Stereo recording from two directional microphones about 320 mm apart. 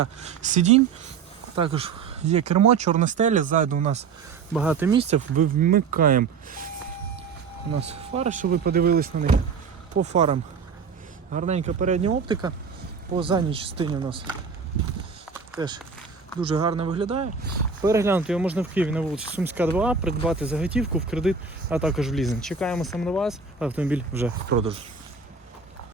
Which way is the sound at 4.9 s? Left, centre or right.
Right.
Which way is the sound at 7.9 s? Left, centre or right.
Centre.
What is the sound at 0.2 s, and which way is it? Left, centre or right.
Speech, right.